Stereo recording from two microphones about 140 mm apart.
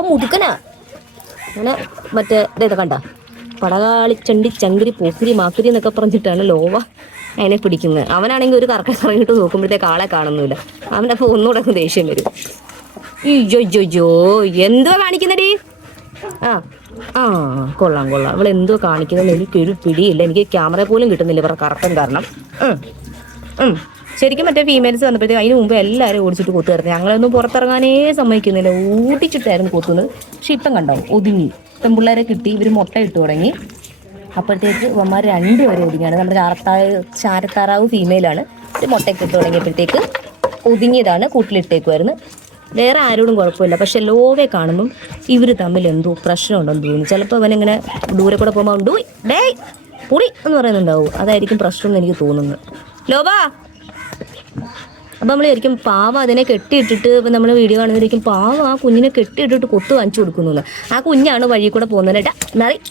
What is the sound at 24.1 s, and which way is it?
Speech, 60° right (ahead or behind).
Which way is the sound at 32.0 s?
55° right (ahead or behind).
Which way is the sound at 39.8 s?
Centre (ahead or behind).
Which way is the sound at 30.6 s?
65° right (ahead or behind).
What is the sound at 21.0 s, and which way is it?
Speech, 45° right (ahead or behind).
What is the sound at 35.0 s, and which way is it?
Speech, 60° right (ahead or behind).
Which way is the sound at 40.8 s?
60° right (ahead or behind).